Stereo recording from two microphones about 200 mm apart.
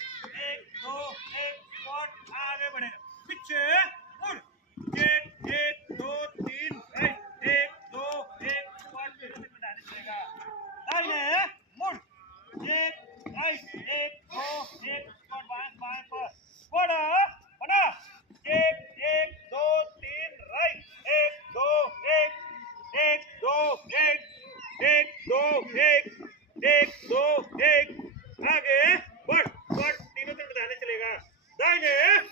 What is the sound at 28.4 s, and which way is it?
Dog, 45° left (ahead or behind).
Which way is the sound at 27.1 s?
40° left (ahead or behind).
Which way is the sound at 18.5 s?
40° left (ahead or behind).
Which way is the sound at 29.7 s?
50° left (ahead or behind).